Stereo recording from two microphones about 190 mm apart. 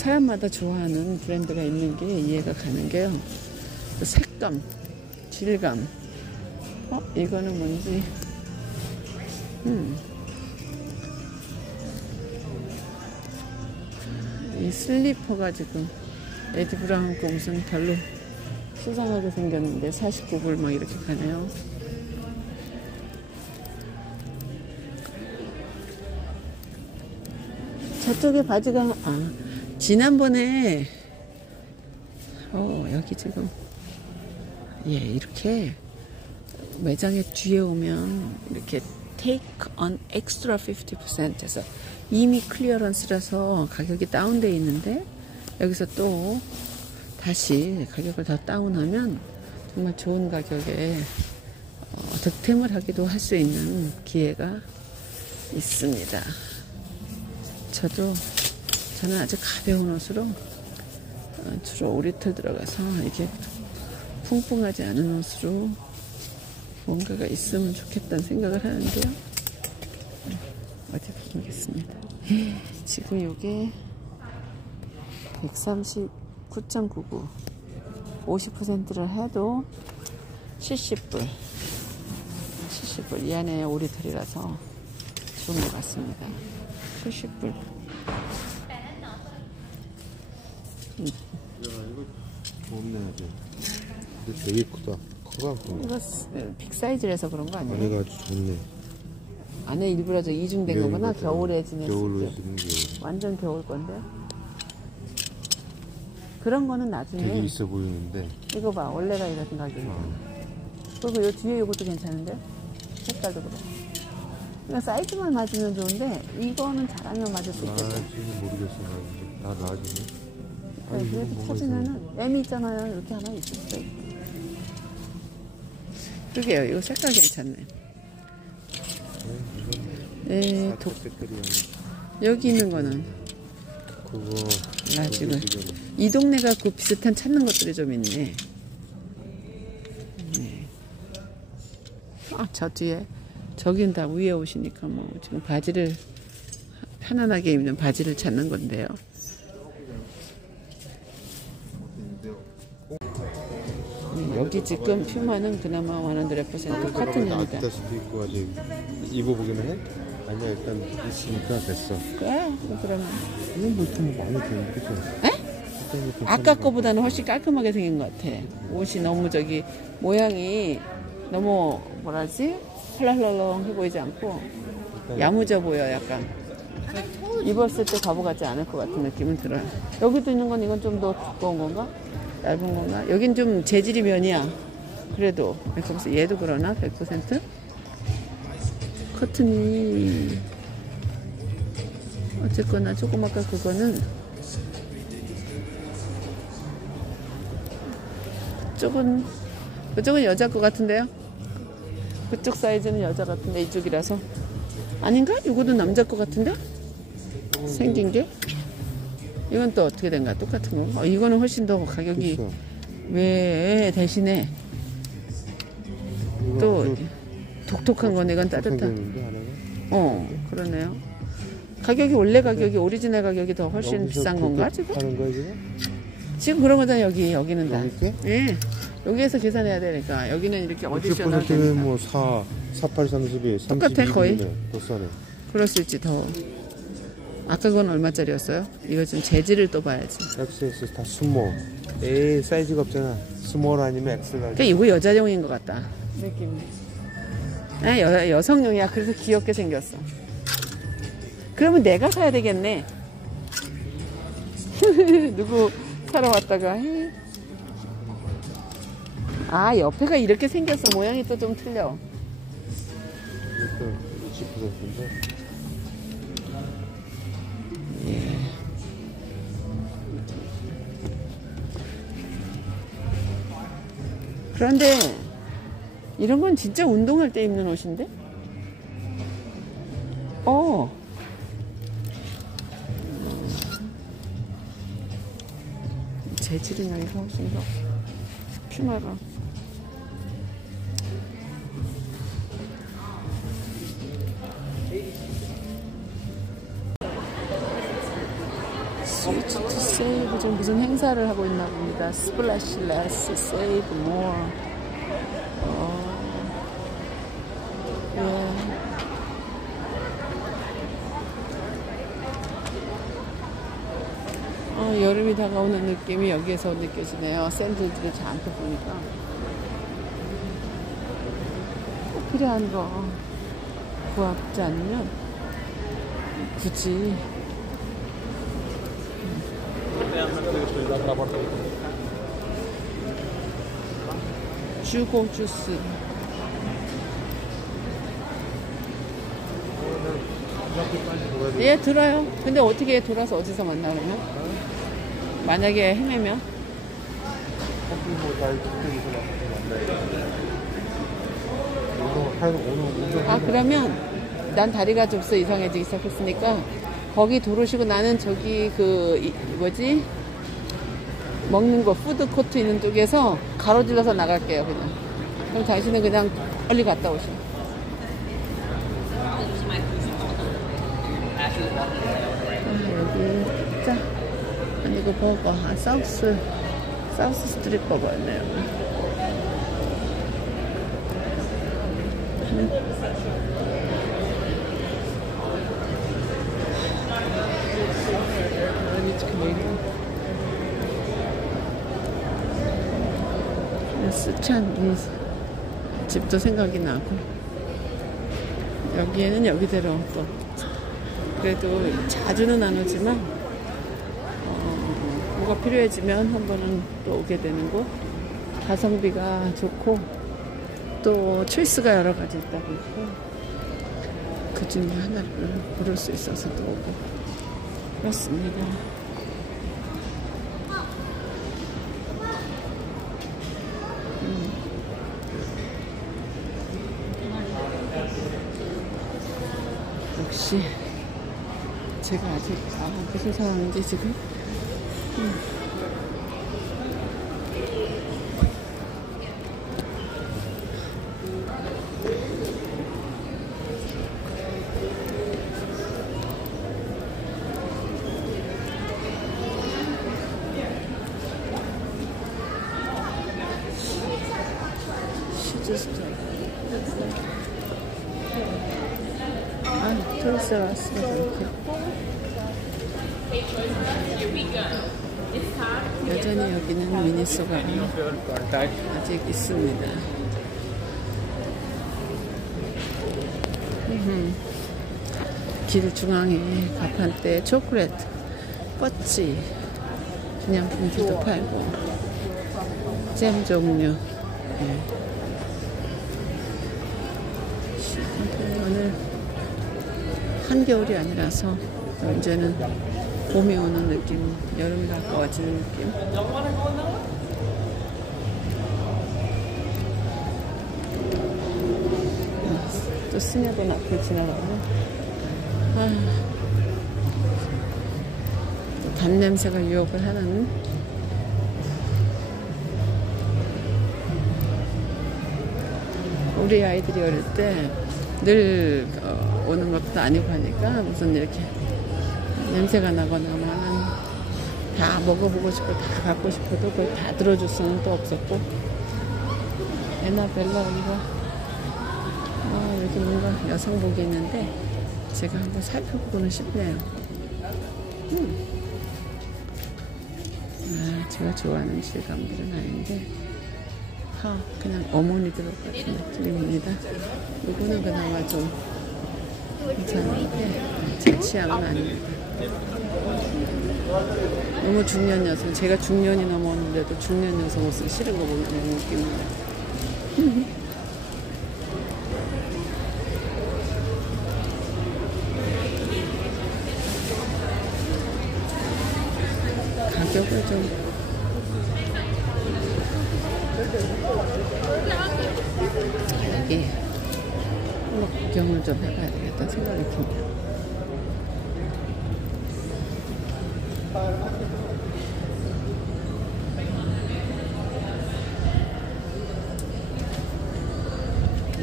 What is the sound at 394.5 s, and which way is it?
Speech, 70° right (ahead or behind).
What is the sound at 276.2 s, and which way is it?
Speech, 30° right (ahead or behind).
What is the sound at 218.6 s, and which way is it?
Speech, 45° right (ahead or behind).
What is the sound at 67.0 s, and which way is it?
Speech, 80° right.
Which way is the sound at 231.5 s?
20° right (ahead or behind).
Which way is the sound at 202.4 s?
35° right (ahead or behind).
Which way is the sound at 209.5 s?
75° right (ahead or behind).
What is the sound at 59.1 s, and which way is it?
Speech, 65° right (ahead or behind).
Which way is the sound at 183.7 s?
90° right.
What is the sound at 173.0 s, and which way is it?
Speech, 35° right (ahead or behind).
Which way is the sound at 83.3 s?
25° right (ahead or behind).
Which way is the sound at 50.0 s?
55° right (ahead or behind).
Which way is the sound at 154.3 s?
30° right (ahead or behind).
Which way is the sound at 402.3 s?
40° right (ahead or behind).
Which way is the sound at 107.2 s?
25° right (ahead or behind).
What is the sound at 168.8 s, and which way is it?
Speech, 35° right (ahead or behind).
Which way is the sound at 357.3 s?
60° right (ahead or behind).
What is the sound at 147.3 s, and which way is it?
Speech, 45° right (ahead or behind).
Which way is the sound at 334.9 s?
35° right (ahead or behind).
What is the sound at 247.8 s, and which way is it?
Speech, 55° right (ahead or behind).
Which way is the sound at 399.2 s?
40° right (ahead or behind).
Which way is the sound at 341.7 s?
35° right (ahead or behind).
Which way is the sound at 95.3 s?
15° right (ahead or behind).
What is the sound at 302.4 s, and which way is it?
Speech, 25° right (ahead or behind).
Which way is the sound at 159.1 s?
25° right (ahead or behind).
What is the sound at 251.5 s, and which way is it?
Speech, 45° right (ahead or behind).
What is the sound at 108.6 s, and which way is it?
Speech, 15° right (ahead or behind).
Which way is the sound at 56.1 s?
75° right (ahead or behind).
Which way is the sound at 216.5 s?
60° right (ahead or behind).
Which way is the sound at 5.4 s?
50° right (ahead or behind).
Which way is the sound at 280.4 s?
35° right (ahead or behind).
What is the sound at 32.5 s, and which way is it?
Speech, 60° right (ahead or behind).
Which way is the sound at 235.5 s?
80° right.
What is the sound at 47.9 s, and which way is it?
Speech, 85° right.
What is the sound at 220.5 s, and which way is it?
Speech, 70° right (ahead or behind).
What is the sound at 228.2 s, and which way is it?
Speech, 80° right.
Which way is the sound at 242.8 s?
30° right (ahead or behind).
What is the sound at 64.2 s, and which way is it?
Speech, 65° right (ahead or behind).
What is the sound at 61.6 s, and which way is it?
Speech, 50° right (ahead or behind).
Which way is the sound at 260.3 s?
40° right (ahead or behind).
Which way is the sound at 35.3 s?
45° right (ahead or behind).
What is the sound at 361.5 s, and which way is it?
Speech, 25° right (ahead or behind).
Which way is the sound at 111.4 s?
10° right (ahead or behind).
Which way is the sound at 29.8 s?
50° right (ahead or behind).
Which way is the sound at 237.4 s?
80° right.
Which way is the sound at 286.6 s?
35° right (ahead or behind).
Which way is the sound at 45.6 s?
90° right.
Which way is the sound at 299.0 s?
30° right (ahead or behind).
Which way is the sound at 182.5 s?
55° right (ahead or behind).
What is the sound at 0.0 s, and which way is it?
Speech, 40° right (ahead or behind).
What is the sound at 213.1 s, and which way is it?
Speech, 90° right.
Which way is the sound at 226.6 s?
90° right.